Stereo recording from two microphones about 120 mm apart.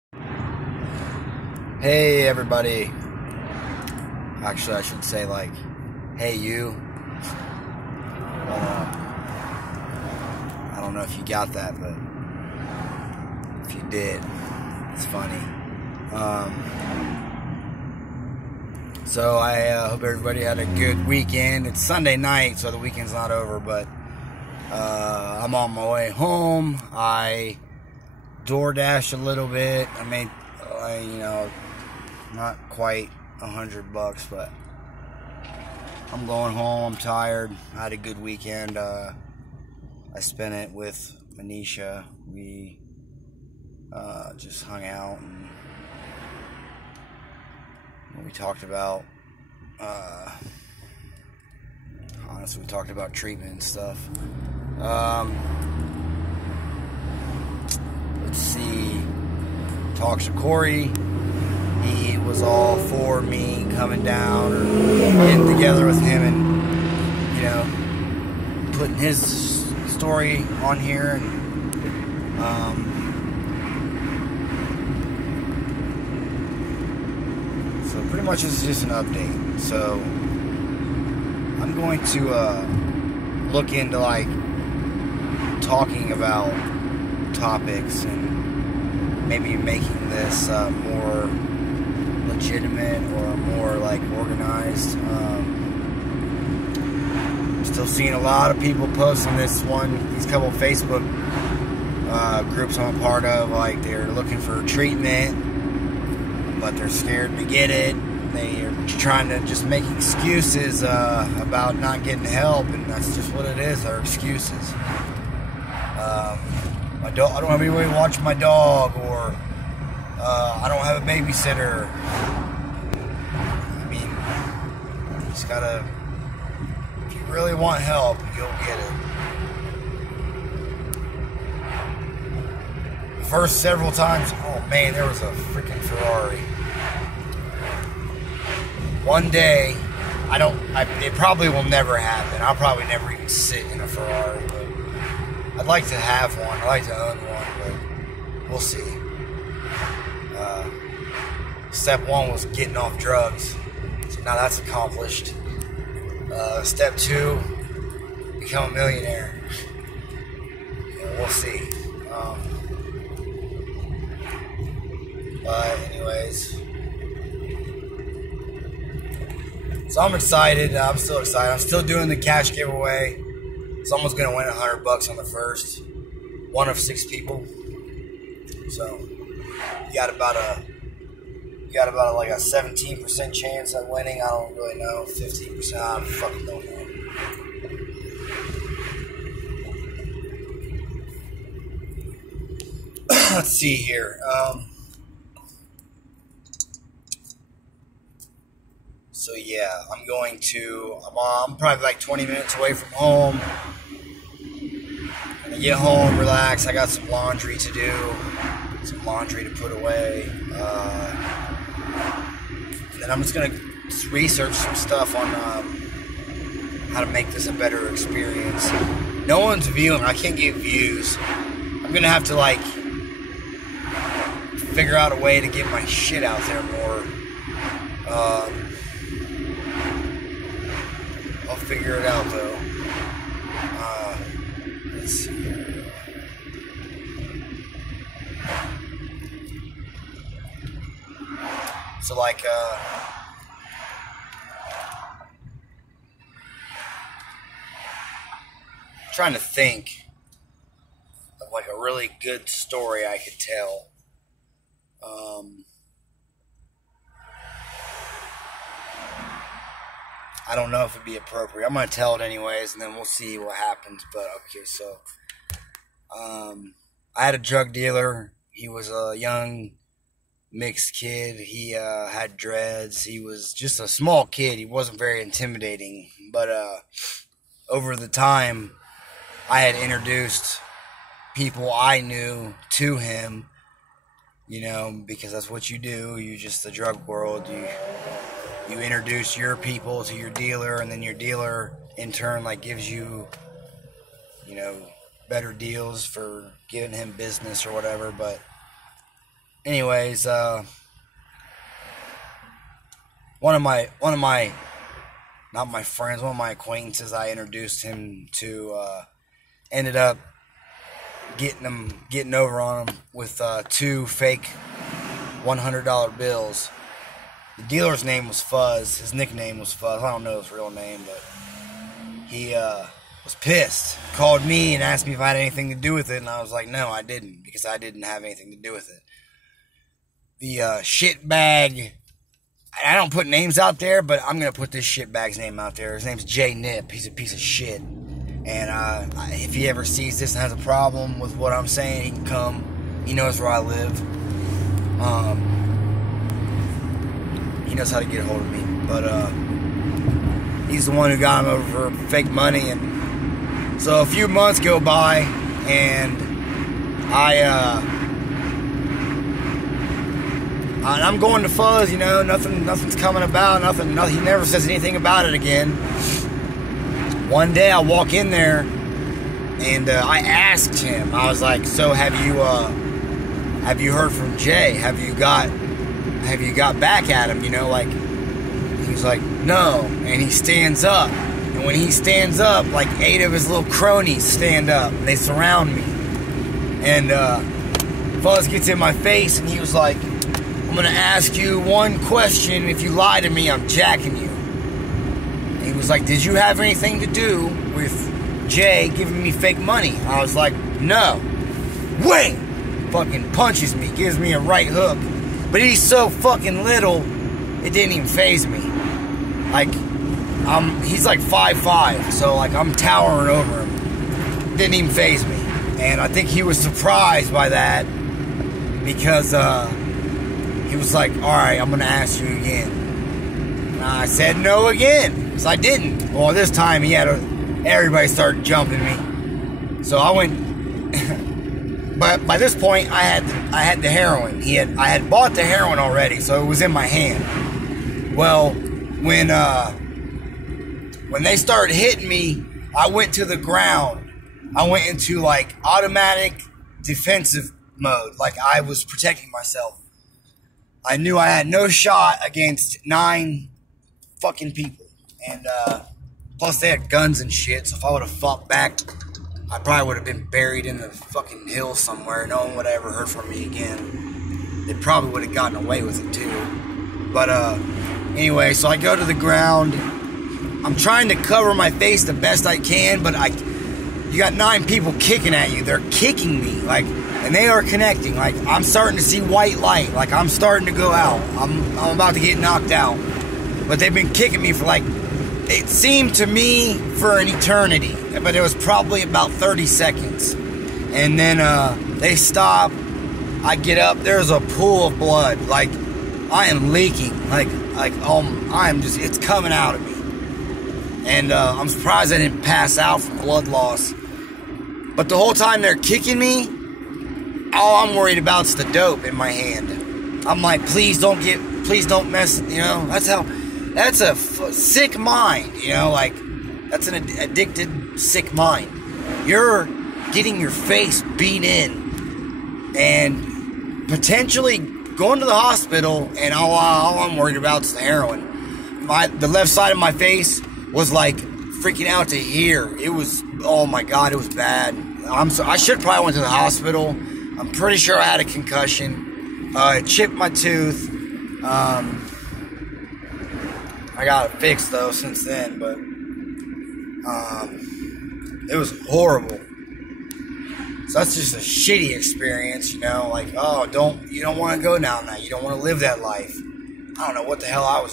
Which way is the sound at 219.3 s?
Centre (ahead or behind).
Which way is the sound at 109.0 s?
10° left (ahead or behind).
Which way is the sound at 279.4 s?
10° left (ahead or behind).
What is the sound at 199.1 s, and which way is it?
Speech, 5° left (ahead or behind).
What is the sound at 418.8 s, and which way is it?
Speech, 15° left (ahead or behind).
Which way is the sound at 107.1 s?
10° left (ahead or behind).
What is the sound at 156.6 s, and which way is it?
Speech, centre (ahead or behind).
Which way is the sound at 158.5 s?
10° left (ahead or behind).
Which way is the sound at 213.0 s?
Centre (ahead or behind).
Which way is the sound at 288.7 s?
10° left (ahead or behind).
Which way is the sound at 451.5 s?
5° left (ahead or behind).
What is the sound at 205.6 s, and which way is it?
Speech, 5° left (ahead or behind).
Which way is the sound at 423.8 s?
15° left (ahead or behind).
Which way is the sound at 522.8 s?
15° left (ahead or behind).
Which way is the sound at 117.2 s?
20° left (ahead or behind).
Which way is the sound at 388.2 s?
15° left (ahead or behind).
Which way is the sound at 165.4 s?
10° left (ahead or behind).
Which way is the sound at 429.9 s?
10° left (ahead or behind).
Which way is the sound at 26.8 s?
10° left (ahead or behind).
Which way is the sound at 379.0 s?
10° left (ahead or behind).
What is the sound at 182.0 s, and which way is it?
A man's voice, centre (ahead or behind).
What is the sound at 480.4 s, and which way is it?
Speech, 5° left (ahead or behind).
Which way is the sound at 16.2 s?
10° left (ahead or behind).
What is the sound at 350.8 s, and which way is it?
Speech, 15° left (ahead or behind).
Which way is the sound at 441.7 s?
10° left (ahead or behind).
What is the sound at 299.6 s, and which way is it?
Speech, 5° left (ahead or behind).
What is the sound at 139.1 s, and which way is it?
A man's voice, 10° left (ahead or behind).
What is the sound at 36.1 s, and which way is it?
Speech, 15° left (ahead or behind).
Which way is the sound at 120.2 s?
20° left (ahead or behind).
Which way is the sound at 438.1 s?
20° left (ahead or behind).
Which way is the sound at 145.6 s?
10° left (ahead or behind).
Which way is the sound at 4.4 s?
20° left (ahead or behind).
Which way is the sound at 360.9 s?
10° left (ahead or behind).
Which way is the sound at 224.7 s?
5° left (ahead or behind).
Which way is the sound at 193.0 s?
10° right (ahead or behind).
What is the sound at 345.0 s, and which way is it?
Speech, 10° left (ahead or behind).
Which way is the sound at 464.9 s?
10° left (ahead or behind).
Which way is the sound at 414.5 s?
5° left (ahead or behind).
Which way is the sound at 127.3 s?
15° left (ahead or behind).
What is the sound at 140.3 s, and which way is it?
A man's voice, 5° left (ahead or behind).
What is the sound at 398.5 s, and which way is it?
Speech, 15° left (ahead or behind).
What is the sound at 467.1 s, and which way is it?
Speech, 10° left (ahead or behind).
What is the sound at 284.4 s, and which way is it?
Speech, 10° left (ahead or behind).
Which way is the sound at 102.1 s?
25° left (ahead or behind).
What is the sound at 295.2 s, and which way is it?
Speech, 10° left (ahead or behind).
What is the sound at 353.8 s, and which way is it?
Speech, 15° left (ahead or behind).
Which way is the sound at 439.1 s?
5° left (ahead or behind).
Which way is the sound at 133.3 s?
20° left (ahead or behind).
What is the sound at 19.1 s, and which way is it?
Speech, 15° left (ahead or behind).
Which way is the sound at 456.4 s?
15° left (ahead or behind).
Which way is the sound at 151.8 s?
15° left (ahead or behind).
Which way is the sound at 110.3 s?
15° left (ahead or behind).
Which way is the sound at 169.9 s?
10° left (ahead or behind).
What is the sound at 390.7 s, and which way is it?
Speech, 15° left (ahead or behind).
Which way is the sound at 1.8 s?
15° left (ahead or behind).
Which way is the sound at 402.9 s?
15° left (ahead or behind).